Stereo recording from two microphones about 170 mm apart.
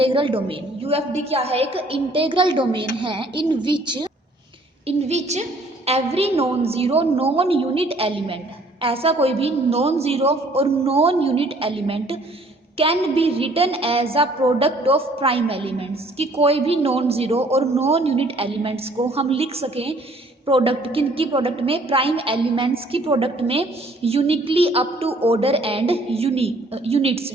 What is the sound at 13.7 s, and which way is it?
A woman's voice, 35° right (ahead or behind).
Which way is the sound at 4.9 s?
40° right (ahead or behind).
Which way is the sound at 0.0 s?
30° right (ahead or behind).